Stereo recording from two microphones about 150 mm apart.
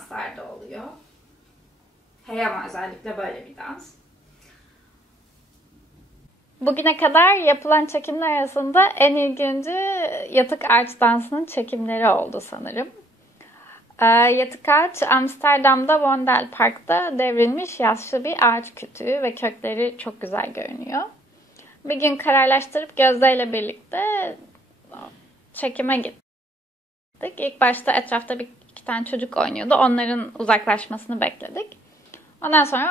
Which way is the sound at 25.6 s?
10° left (ahead or behind).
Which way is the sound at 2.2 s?
Centre (ahead or behind).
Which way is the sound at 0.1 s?
5° left (ahead or behind).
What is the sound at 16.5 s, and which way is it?
A woman's voice, 15° left (ahead or behind).